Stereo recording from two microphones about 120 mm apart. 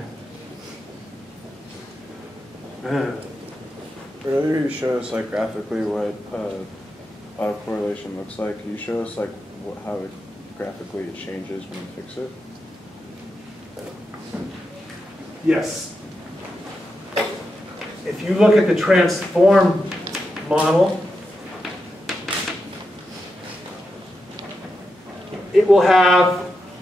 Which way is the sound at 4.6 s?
15° right (ahead or behind).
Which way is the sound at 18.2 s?
5° right (ahead or behind).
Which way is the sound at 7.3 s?
10° left (ahead or behind).